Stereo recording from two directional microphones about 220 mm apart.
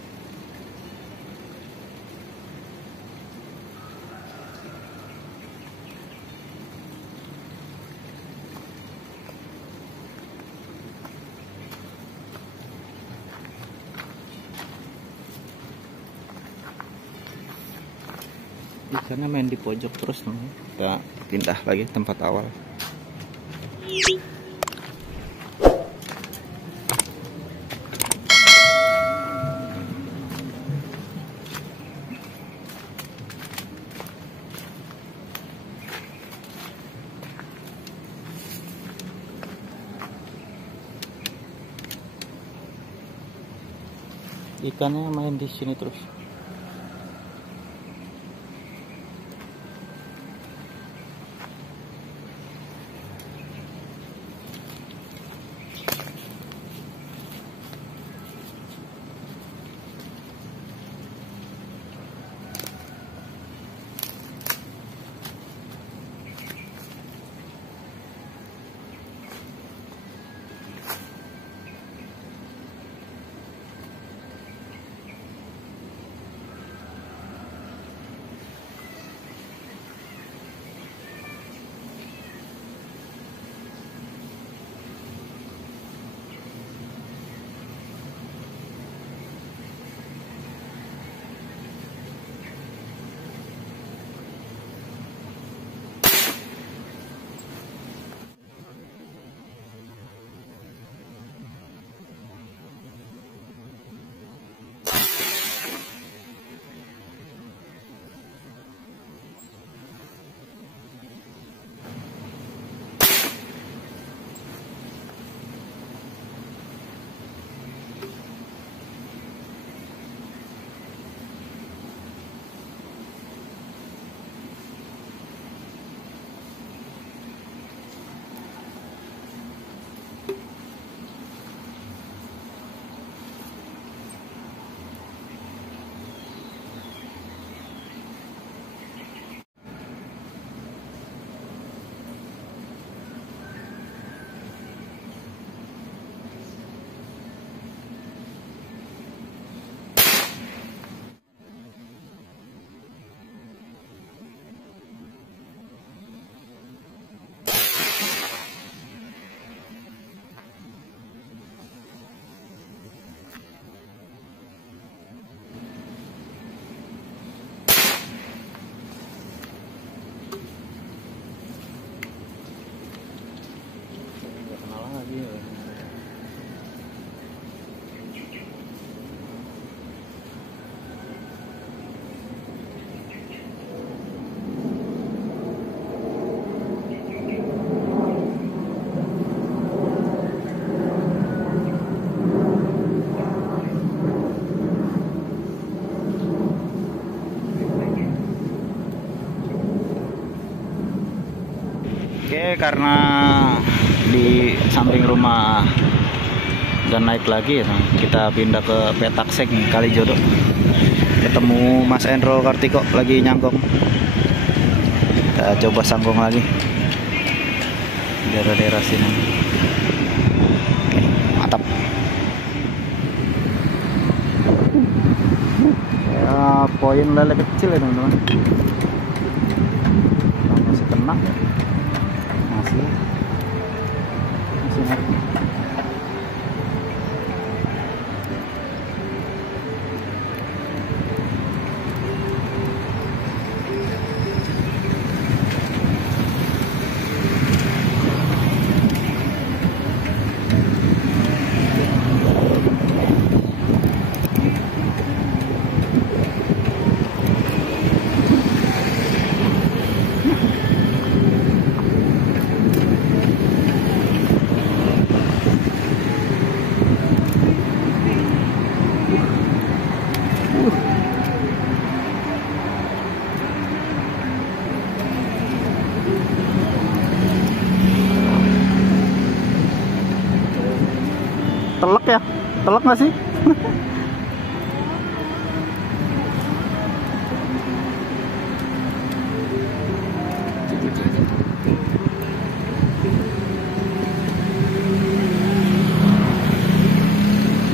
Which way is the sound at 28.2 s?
Centre (ahead or behind).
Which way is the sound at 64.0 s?
15° right (ahead or behind).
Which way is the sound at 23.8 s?
Centre (ahead or behind).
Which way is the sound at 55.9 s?
15° right (ahead or behind).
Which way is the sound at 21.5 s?
50° right (ahead or behind).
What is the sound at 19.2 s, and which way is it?
Speech, 35° right (ahead or behind).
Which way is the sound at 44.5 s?
25° right (ahead or behind).